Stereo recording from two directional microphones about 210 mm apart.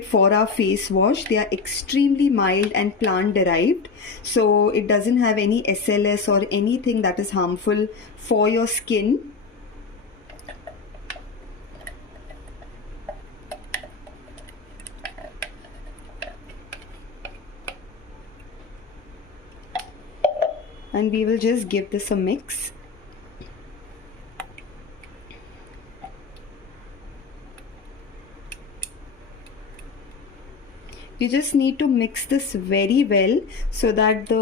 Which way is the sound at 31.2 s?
50° left (ahead or behind).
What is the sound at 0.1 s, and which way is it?
A woman's voice, 55° left (ahead or behind).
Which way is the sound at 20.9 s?
50° left (ahead or behind).